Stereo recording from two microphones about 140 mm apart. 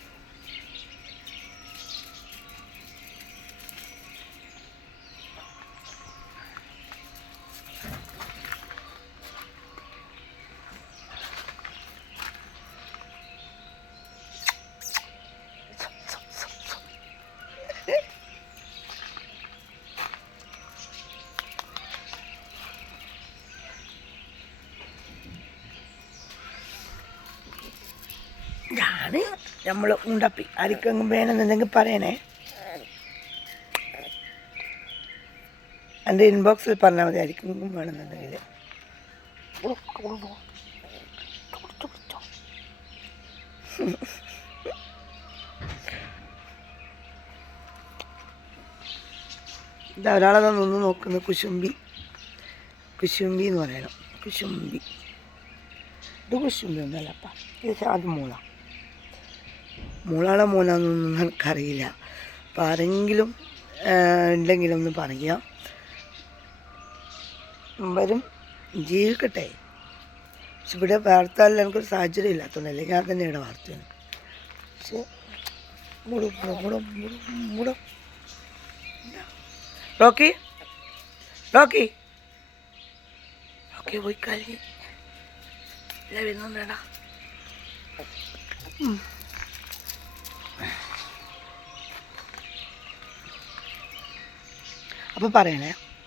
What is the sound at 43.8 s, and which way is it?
Speech, 15° right (ahead or behind).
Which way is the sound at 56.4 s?
15° right (ahead or behind).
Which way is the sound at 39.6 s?
15° left (ahead or behind).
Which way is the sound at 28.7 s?
5° right (ahead or behind).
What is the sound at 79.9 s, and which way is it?
Speech, 10° right (ahead or behind).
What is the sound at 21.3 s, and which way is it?
Bird, 25° left (ahead or behind).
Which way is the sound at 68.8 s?
15° right (ahead or behind).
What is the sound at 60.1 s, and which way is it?
Speech, 15° right (ahead or behind).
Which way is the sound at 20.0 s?
50° left (ahead or behind).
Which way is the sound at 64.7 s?
Centre (ahead or behind).